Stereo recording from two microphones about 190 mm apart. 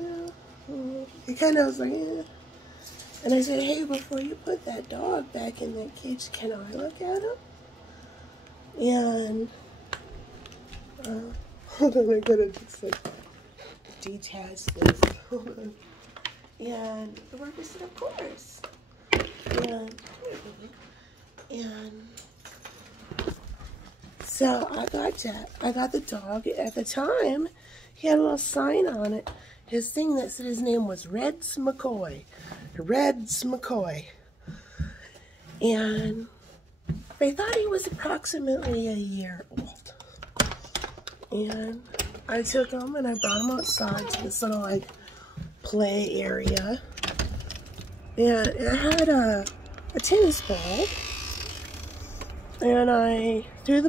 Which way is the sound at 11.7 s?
15° left (ahead or behind).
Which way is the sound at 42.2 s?
10° left (ahead or behind).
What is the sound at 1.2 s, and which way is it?
Speech, 15° left (ahead or behind).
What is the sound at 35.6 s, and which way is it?
Speech, 5° left (ahead or behind).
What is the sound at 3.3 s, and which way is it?
Speech, 20° left (ahead or behind).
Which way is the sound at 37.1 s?
10° left (ahead or behind).